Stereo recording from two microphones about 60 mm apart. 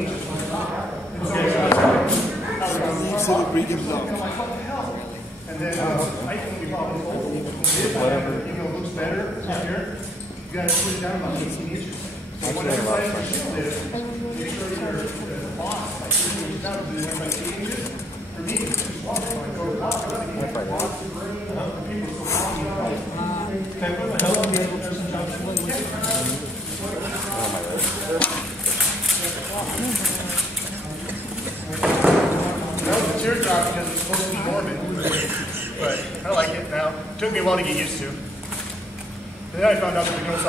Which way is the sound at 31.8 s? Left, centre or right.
Centre.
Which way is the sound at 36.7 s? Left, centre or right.
Centre.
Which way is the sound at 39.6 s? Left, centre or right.
Centre.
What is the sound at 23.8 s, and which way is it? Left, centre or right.
Shuffling cards, left.